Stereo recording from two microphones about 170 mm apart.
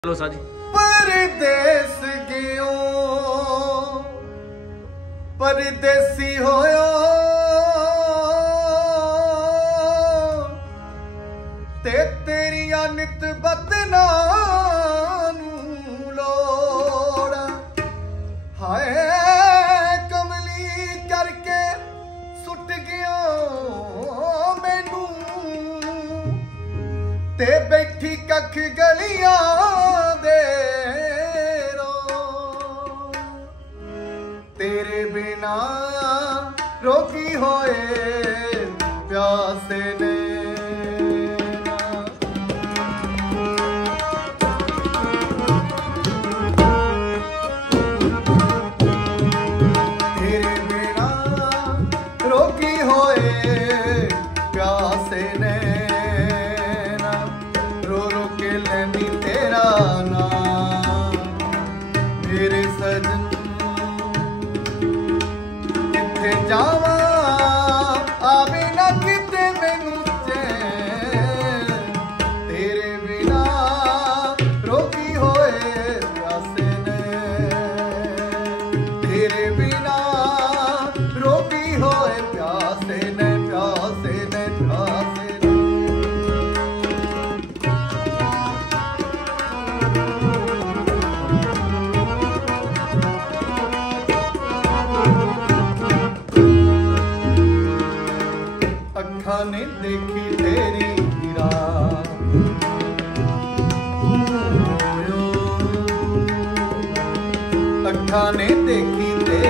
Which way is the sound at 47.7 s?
25° right (ahead or behind).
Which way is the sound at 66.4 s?
Centre (ahead or behind).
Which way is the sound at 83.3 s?
Centre (ahead or behind).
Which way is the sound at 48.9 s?
Centre (ahead or behind).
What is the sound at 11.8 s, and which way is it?
Music, 5° right (ahead or behind).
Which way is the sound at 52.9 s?
Centre (ahead or behind).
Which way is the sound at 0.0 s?
Centre (ahead or behind).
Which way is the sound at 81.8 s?
5° right (ahead or behind).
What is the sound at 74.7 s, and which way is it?
Tabla, 5° right (ahead or behind).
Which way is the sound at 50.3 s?
5° right (ahead or behind).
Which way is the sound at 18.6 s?
5° right (ahead or behind).